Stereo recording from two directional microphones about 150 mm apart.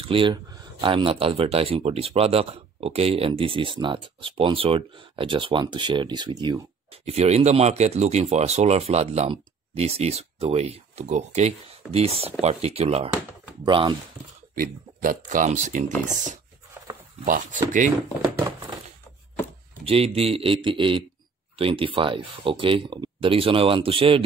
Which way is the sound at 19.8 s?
40° right (ahead or behind).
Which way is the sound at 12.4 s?
45° right (ahead or behind).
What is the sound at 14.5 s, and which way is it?
Speech, 65° right (ahead or behind).